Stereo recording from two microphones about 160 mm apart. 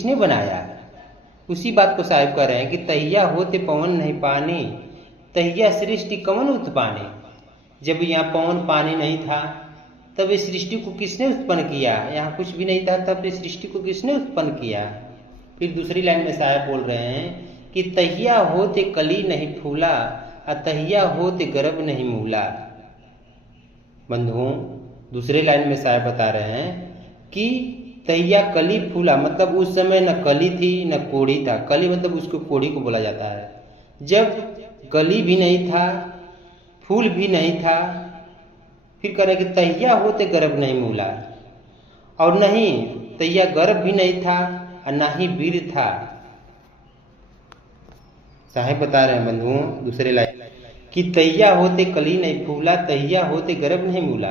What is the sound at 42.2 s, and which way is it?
A man's voice, 45° right (ahead or behind).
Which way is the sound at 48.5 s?
50° right (ahead or behind).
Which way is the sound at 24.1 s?
45° right (ahead or behind).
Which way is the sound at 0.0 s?
40° right (ahead or behind).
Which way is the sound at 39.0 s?
40° right (ahead or behind).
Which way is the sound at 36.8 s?
45° right (ahead or behind).